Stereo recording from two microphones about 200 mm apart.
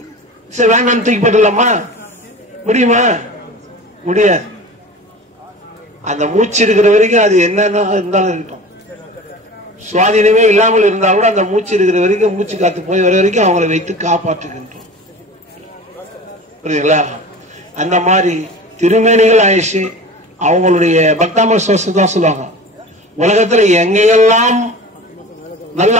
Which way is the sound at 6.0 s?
35° right (ahead or behind).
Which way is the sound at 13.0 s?
35° right (ahead or behind).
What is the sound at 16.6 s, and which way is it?
A man's voice, 35° right (ahead or behind).